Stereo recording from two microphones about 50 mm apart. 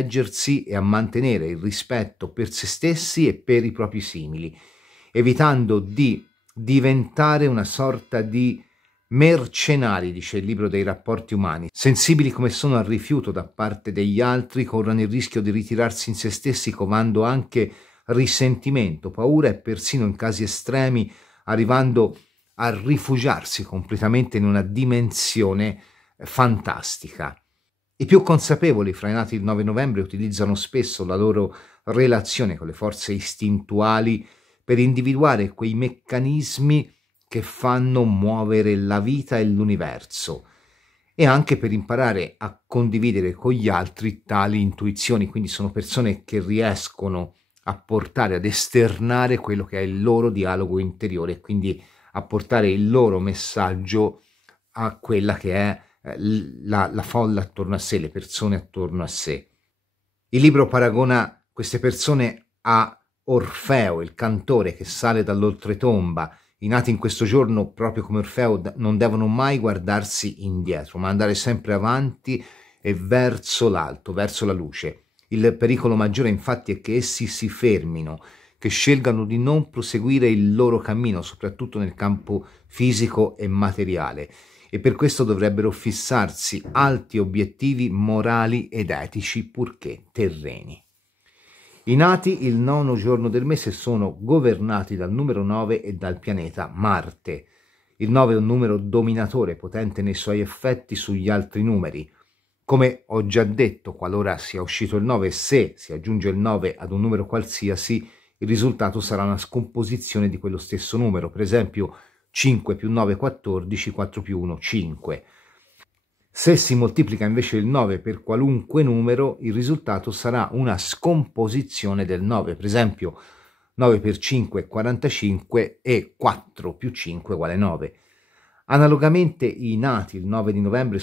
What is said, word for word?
reggersi e a mantenere il rispetto per se stessi e per i propri simili, evitando di diventare una sorta di mercenari, dice il libro dei rapporti umani, sensibili come sono al rifiuto da parte degli altri, corrono il rischio di ritirarsi in se stessi, covando anche risentimento, paura e persino in casi estremi arrivando a rifugiarsi completamente in una dimensione fantastica. I più consapevoli fra i nati il nove novembre utilizzano spesso la loro relazione con le forze istintuali per individuare quei meccanismi che fanno muovere la vita e l'universo, e anche per imparare a condividere con gli altri tali intuizioni. Quindi sono persone che riescono a portare, ad esternare quello che è il loro dialogo interiore, quindi a portare il loro messaggio a quella che è la, la folla attorno a sé, le persone attorno a sé. Il libro paragona queste persone a Orfeo, il cantore che sale dall'oltretomba. I nati in questo giorno, proprio come Orfeo, non devono mai guardarsi indietro, ma andare sempre avanti e verso l'alto, verso la luce. Il pericolo maggiore infatti è che essi si fermino, che scelgano di non proseguire il loro cammino, soprattutto nel campo fisico e materiale, e per questo dovrebbero fissarsi alti obiettivi morali ed etici, purché terreni. I nati il nono giorno del mese sono governati dal numero nove e dal pianeta Marte. Il nove è un numero dominatore, potente nei suoi effetti sugli altri numeri. Come ho già detto, qualora sia uscito il nove, se si aggiunge il nove ad un numero qualsiasi, il risultato sarà una scomposizione di quello stesso numero. Per esempio, cinque più nove, quattordici, quattro più uno, cinque. Se si moltiplica invece il nove per qualunque numero, il risultato sarà una scomposizione del nove. Per esempio, nove per cinque è quarantacinque e quattro più cinque uguale nove. Analogamente, i nati il nove di novembre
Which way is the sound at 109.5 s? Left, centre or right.
Right.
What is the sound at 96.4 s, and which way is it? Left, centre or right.
Speech, centre.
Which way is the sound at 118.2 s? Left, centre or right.
Right.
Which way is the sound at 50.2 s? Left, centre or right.
Centre.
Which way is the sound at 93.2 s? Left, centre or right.
Right.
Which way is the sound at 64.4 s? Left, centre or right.
Centre.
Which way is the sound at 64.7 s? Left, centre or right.
Centre.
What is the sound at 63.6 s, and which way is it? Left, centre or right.
Speech, centre.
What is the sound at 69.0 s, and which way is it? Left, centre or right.
Speech, centre.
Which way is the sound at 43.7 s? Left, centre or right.
Centre.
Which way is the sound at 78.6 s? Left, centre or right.
Centre.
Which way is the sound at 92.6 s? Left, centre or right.
Right.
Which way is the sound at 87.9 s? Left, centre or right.
Centre.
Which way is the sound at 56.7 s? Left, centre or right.
Centre.